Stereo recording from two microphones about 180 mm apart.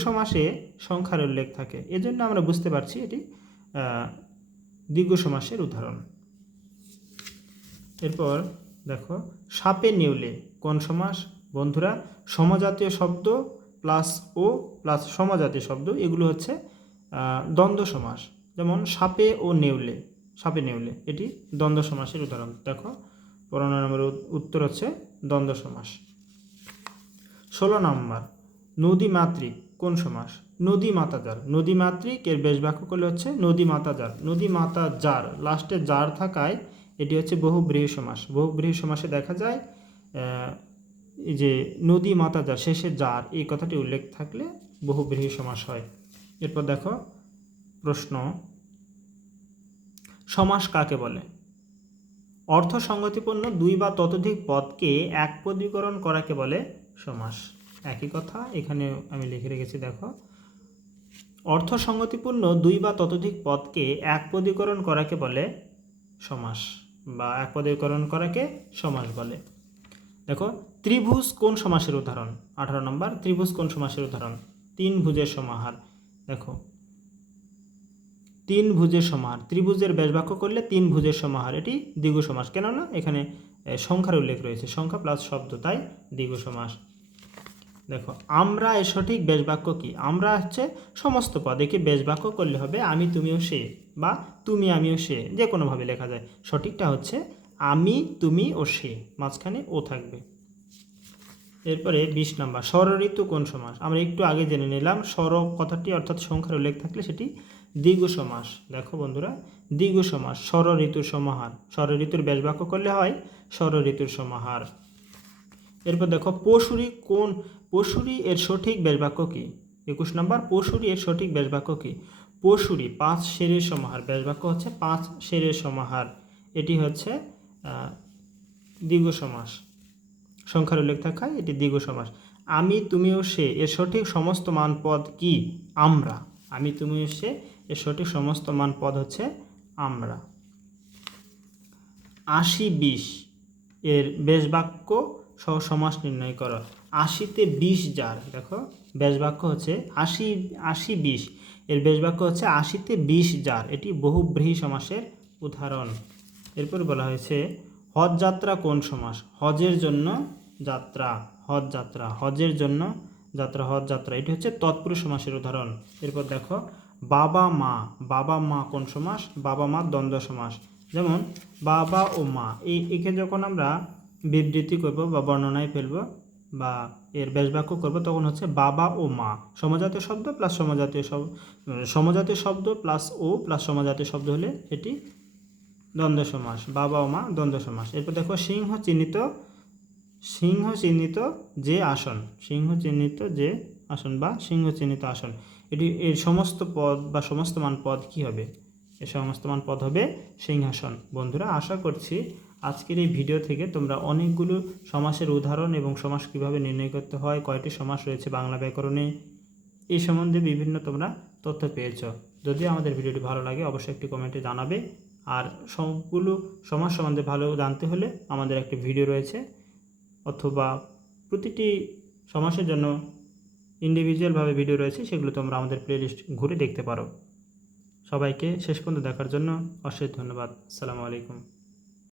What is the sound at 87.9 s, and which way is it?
Speech, 25° right (ahead or behind).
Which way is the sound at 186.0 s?
25° right (ahead or behind).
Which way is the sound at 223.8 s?
5° right (ahead or behind).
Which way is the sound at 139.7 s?
15° right (ahead or behind).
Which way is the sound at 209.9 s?
20° right (ahead or behind).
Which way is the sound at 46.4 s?
20° right (ahead or behind).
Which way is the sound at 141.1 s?
10° right (ahead or behind).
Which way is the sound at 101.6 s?
30° right (ahead or behind).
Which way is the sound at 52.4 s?
20° right (ahead or behind).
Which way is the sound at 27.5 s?
20° right (ahead or behind).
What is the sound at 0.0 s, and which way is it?
A man's voice, 25° right (ahead or behind).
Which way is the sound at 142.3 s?
25° right (ahead or behind).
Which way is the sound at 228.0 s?
5° right (ahead or behind).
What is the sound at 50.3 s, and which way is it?
Speech, 25° right (ahead or behind).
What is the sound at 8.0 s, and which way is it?
A man's voice, 20° right (ahead or behind).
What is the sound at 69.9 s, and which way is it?
Speech, 25° right (ahead or behind).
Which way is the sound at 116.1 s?
25° right (ahead or behind).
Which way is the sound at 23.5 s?
25° right (ahead or behind).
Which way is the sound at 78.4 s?
25° right (ahead or behind).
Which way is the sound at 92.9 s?
30° right (ahead or behind).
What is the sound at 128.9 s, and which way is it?
A man's voice, 25° right (ahead or behind).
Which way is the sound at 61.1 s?
25° right (ahead or behind).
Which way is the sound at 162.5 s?
20° right (ahead or behind).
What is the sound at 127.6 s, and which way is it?
Cricket, 30° right (ahead or behind).